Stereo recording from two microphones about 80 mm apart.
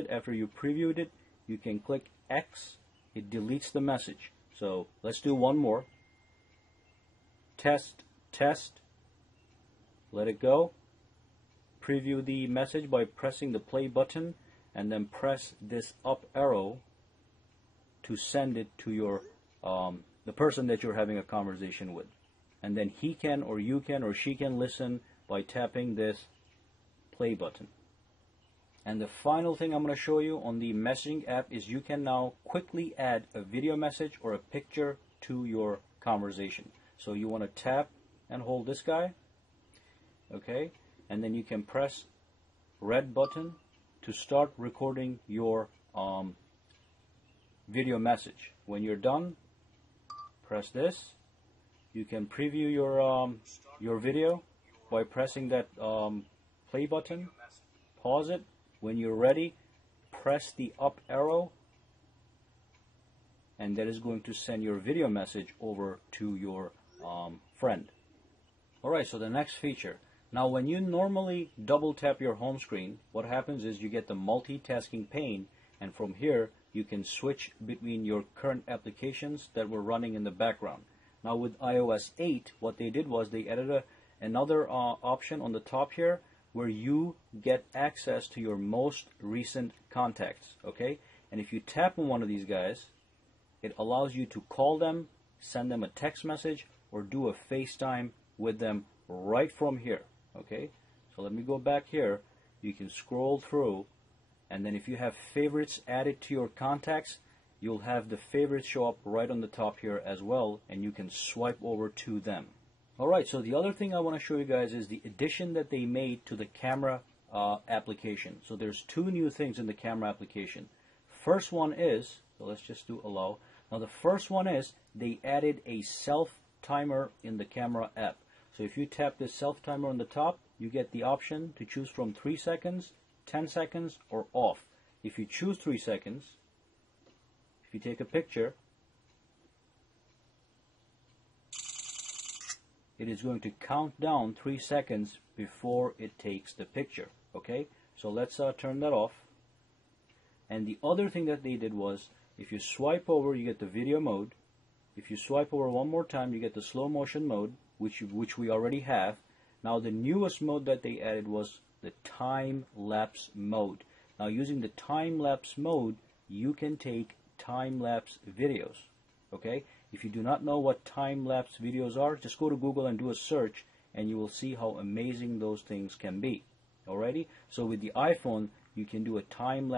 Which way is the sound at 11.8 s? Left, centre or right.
Left.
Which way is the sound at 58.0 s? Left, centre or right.
Left.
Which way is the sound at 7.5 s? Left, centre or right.
Left.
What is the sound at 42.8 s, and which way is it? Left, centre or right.
Speech, left.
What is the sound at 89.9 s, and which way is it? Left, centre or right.
Speech, left.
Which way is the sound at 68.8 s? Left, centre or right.
Left.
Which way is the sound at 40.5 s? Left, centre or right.
Centre.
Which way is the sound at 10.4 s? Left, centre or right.
Centre.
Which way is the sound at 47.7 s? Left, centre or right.
Left.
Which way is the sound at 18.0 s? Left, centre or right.
Left.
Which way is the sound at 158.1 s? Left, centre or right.
Centre.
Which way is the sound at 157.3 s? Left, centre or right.
Left.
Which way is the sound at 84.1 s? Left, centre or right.
Left.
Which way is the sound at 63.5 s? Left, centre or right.
Left.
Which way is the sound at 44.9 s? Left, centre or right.
Left.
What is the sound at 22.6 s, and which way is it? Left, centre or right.
Speech, left.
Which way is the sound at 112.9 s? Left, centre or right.
Left.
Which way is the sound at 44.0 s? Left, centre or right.
Left.